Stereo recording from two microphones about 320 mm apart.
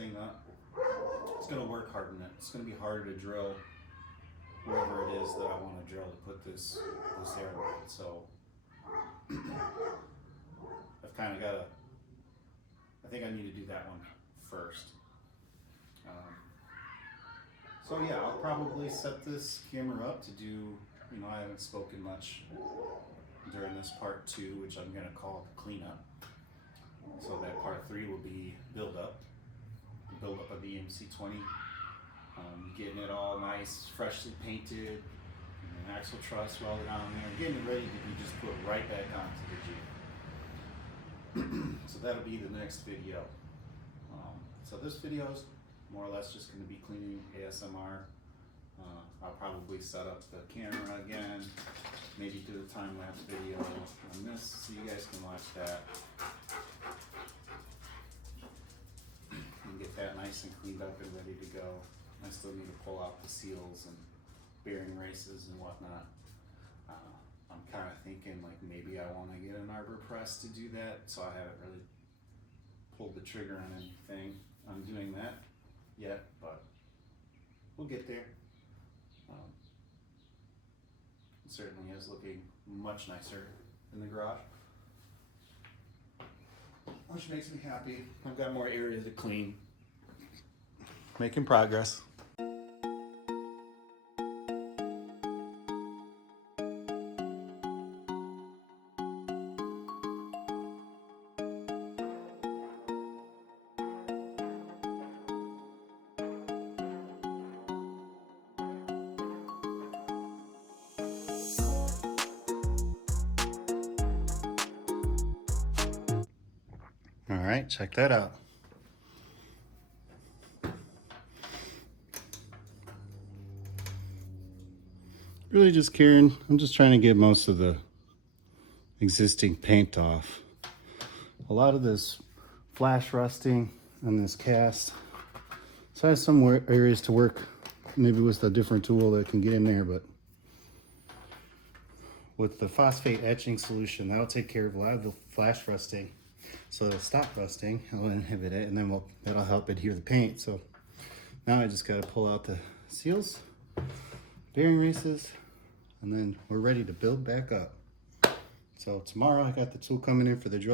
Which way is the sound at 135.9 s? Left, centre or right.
Centre.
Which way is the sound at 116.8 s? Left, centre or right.
Centre.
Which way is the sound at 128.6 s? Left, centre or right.
Right.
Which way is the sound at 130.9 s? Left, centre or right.
Right.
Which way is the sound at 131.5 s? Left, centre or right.
Centre.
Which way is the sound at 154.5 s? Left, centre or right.
Right.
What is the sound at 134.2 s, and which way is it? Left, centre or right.
Speech, right.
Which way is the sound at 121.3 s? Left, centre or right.
Right.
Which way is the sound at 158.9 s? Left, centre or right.
Right.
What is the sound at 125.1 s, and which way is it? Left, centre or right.
Speech, right.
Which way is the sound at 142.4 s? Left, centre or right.
Right.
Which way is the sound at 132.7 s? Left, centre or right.
Centre.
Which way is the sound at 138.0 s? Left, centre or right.
Centre.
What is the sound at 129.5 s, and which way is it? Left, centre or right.
Speech, right.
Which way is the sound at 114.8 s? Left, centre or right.
Centre.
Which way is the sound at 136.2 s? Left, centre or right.
Centre.